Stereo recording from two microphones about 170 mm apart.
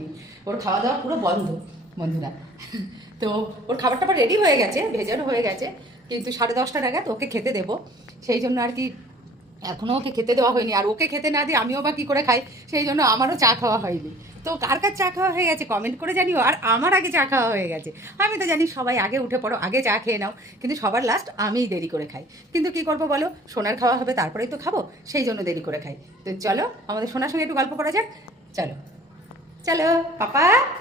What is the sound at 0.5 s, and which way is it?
A woman's voice, 20° right (ahead or behind).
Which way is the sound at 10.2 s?
20° right (ahead or behind).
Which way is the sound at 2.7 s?
25° right (ahead or behind).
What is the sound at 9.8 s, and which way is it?
Speech, 30° right (ahead or behind).